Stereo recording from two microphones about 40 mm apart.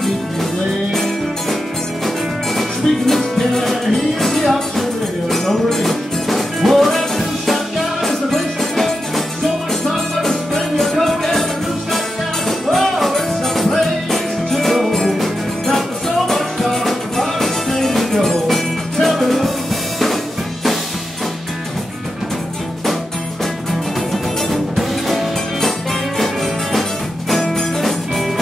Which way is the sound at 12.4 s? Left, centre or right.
Centre.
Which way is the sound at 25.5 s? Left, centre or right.
Centre.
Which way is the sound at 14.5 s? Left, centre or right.
Centre.